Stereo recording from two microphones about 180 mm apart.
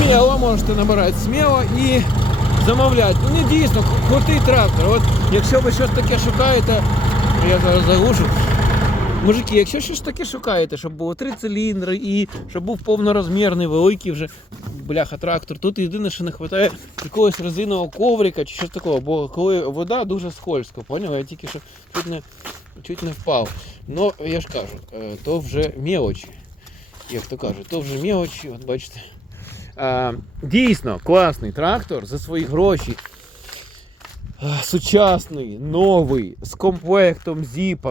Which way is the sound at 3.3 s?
55° left (ahead or behind).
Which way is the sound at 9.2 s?
50° left (ahead or behind).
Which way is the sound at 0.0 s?
35° left (ahead or behind).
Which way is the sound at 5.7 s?
40° left (ahead or behind).